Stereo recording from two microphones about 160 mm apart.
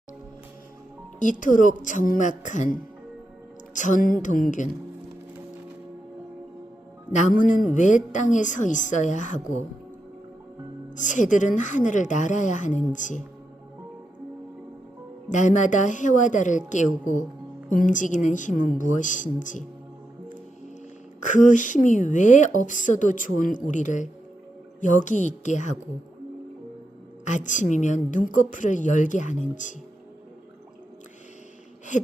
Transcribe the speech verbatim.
이토록 적막한 전동균. 나무는 왜 땅에 서 있어야 하고 새들은 하늘을 날아야 하는지, 날마다 해와 달을 깨우고 움직이는 힘은 무엇인지, 그 힘이 왜 없어도 좋은 우리를 여기 있게 하고 아침이면 눈꺼풀을 열게 하는지,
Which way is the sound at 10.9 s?
50° left (ahead or behind).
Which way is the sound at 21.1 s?
50° left (ahead or behind).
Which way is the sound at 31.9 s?
50° left (ahead or behind).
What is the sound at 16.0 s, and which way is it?
A woman's voice, 50° left (ahead or behind).